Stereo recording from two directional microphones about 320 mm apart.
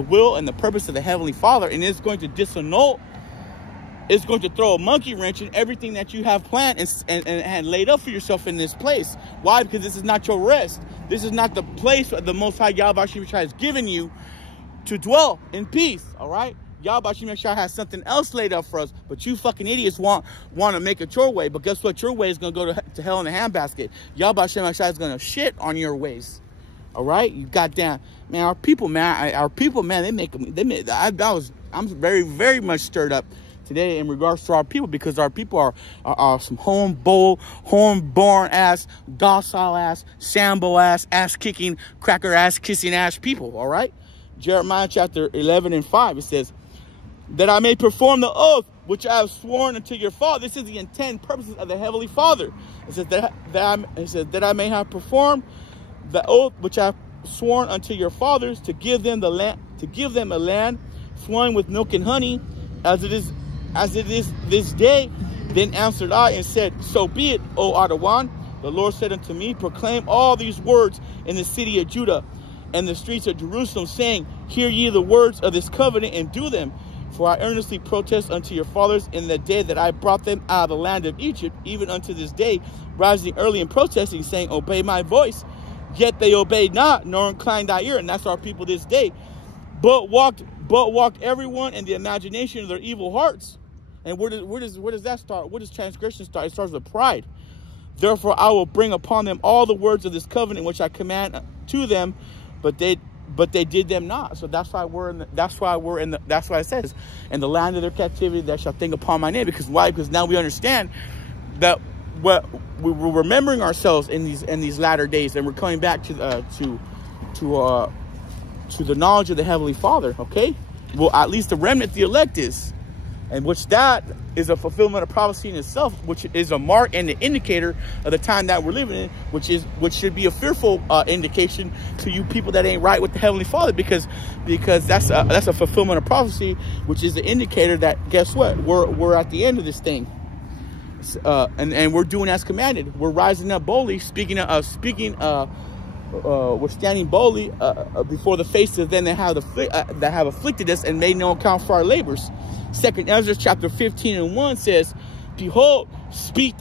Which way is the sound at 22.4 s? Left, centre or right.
Centre.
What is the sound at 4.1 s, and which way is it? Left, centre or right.
Speech, centre.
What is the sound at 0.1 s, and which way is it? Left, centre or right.
Speech, centre.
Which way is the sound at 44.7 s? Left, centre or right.
Centre.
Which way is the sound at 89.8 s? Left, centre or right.
Centre.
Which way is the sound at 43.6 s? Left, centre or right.
Centre.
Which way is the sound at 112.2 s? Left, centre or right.
Centre.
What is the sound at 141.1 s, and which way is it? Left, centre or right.
Speech, centre.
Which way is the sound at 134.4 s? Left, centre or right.
Centre.